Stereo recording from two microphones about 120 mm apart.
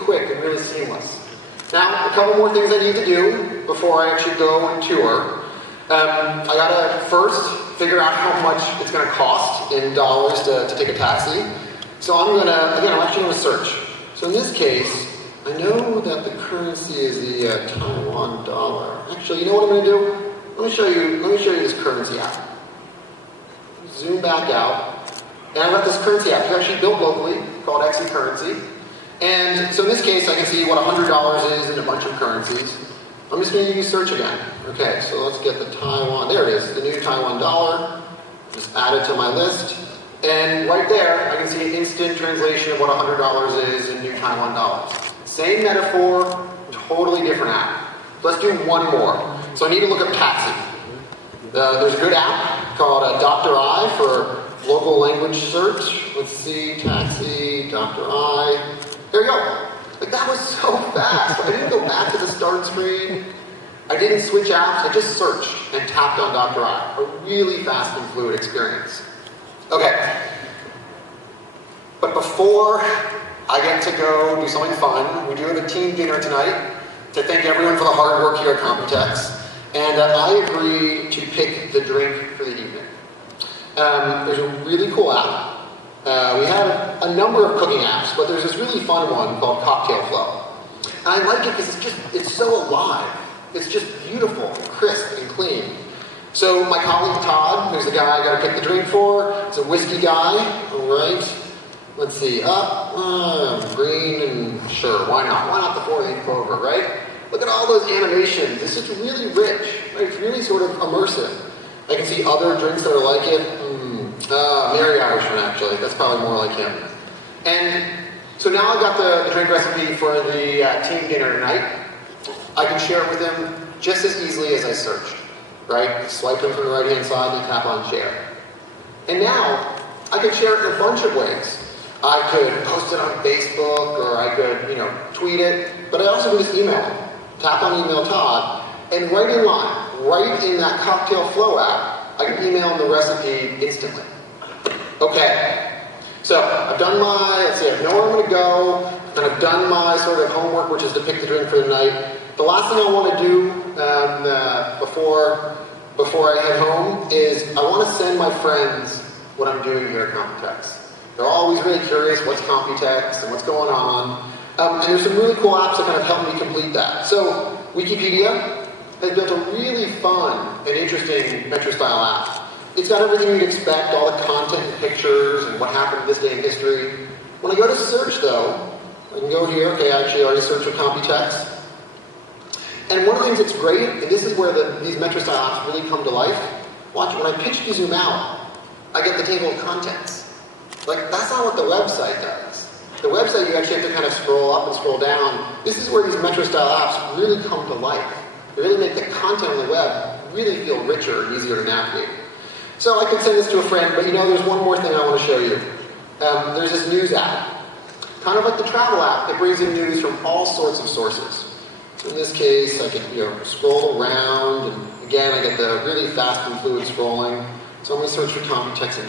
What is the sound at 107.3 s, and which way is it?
Speech, 15° left (ahead or behind).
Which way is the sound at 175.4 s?
15° left (ahead or behind).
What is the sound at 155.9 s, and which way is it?
A man's voice, 20° left (ahead or behind).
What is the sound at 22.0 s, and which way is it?
Speech, 20° left (ahead or behind).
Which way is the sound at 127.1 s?
20° left (ahead or behind).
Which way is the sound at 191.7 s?
15° left (ahead or behind).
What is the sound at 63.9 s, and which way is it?
A man's voice, 15° left (ahead or behind).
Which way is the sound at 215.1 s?
15° left (ahead or behind).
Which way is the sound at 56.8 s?
15° left (ahead or behind).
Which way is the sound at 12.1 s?
15° left (ahead or behind).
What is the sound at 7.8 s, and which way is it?
A man's voice, 20° left (ahead or behind).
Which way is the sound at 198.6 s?
15° left (ahead or behind).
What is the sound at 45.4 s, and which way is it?
A man's voice, 15° left (ahead or behind).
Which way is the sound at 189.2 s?
15° left (ahead or behind).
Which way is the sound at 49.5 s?
15° left (ahead or behind).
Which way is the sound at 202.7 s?
15° left (ahead or behind).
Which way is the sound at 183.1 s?
15° left (ahead or behind).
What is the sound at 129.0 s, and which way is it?
A man's voice, 15° left (ahead or behind).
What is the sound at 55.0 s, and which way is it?
A man's voice, 15° left (ahead or behind).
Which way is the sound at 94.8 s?
15° left (ahead or behind).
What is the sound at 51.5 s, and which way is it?
A man's voice, 15° left (ahead or behind).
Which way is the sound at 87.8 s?
15° left (ahead or behind).